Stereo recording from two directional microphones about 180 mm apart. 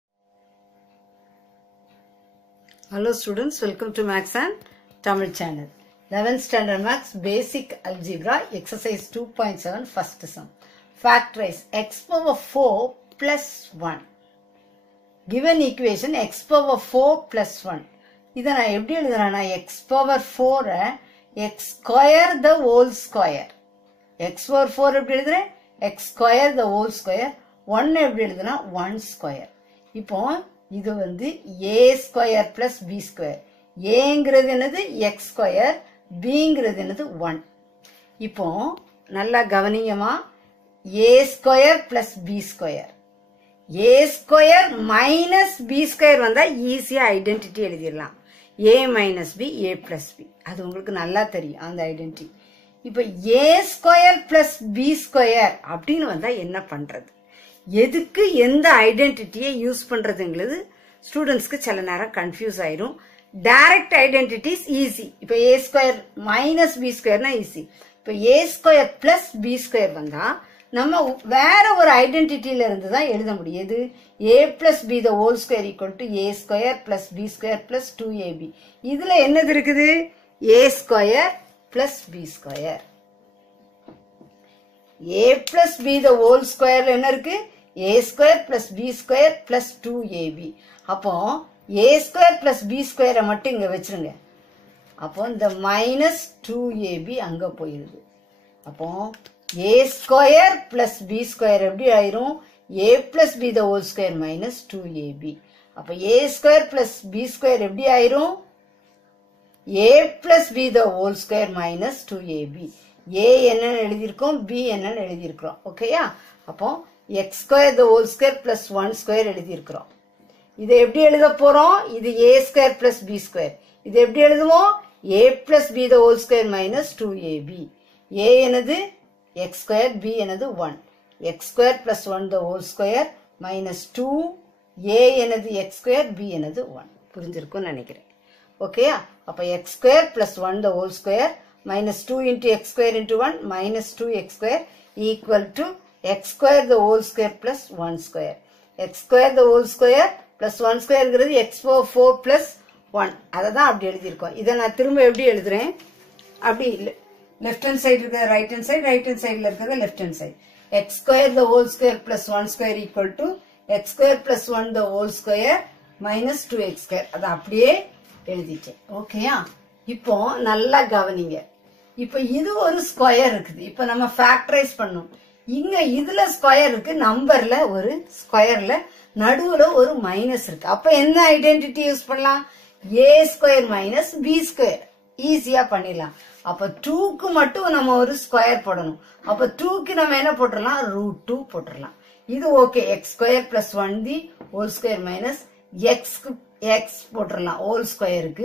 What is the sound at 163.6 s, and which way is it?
Speech, 15° left (ahead or behind).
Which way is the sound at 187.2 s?
10° left (ahead or behind).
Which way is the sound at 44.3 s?
5° right (ahead or behind).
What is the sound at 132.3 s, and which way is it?
Speech, centre (ahead or behind).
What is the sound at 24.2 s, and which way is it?
Speech, 5° right (ahead or behind).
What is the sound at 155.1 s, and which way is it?
Speech, 5° left (ahead or behind).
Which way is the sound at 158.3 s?
15° left (ahead or behind).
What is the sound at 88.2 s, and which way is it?
Speech, centre (ahead or behind).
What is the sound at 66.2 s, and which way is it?
A woman's voice, 5° right (ahead or behind).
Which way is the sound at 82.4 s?
Centre (ahead or behind).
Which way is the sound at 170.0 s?
10° left (ahead or behind).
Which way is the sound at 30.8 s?
5° right (ahead or behind).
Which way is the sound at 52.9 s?
5° right (ahead or behind).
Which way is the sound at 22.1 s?
5° right (ahead or behind).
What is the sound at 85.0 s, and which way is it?
A woman's voice, 5° right (ahead or behind).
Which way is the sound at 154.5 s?
5° right (ahead or behind).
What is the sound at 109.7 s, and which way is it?
Speech, 5° right (ahead or behind).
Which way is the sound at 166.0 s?
15° left (ahead or behind).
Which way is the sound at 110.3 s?
Centre (ahead or behind).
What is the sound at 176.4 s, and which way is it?
A woman's voice, 10° left (ahead or behind).